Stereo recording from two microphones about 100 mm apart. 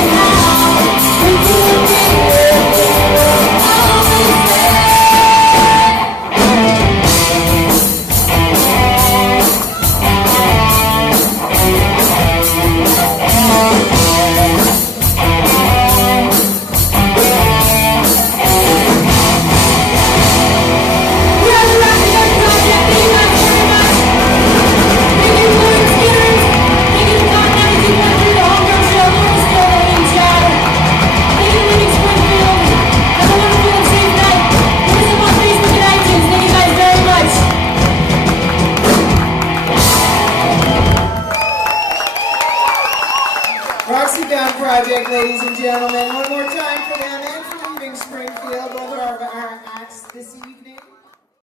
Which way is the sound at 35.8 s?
25° left (ahead or behind).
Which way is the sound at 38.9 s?
20° left (ahead or behind).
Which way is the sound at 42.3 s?
35° left (ahead or behind).